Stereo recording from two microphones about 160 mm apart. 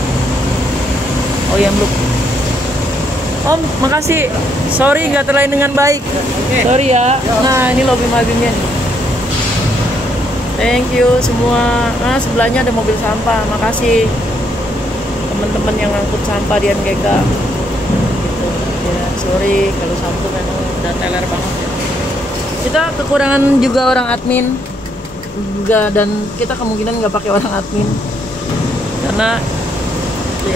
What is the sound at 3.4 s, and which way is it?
Speech, 15° right (ahead or behind).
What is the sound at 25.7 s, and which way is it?
Speech, 10° left (ahead or behind).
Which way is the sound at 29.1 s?
5° right (ahead or behind).